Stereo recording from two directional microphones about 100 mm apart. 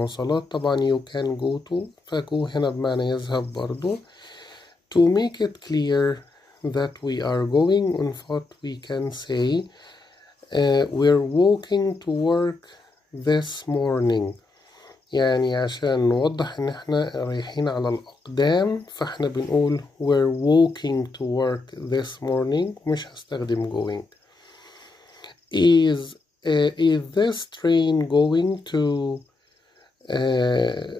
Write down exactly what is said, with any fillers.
مواصلات. طبعا you can go to، فgo هنا بمعنى يذهب برضو. To make it clear that we are going on foot we can say uh, we're walking to work this morning. يعني عشان نوضح ان احنا رايحين على الاقدام فاحنا بنقول we're walking to work this morning، مش هستخدم going. is uh, is this train going to uh,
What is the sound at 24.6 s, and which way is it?
Speech, 50° left (ahead or behind).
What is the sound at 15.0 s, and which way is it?
Speech, 45° left (ahead or behind).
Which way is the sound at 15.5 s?
45° left (ahead or behind).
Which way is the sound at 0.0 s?
50° left (ahead or behind).